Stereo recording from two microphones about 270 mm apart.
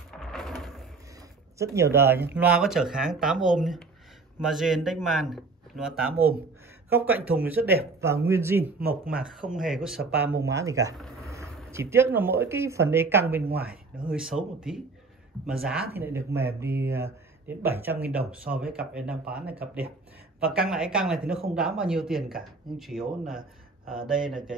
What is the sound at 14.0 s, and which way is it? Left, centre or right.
Speech, centre.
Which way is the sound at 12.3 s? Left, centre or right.
Centre.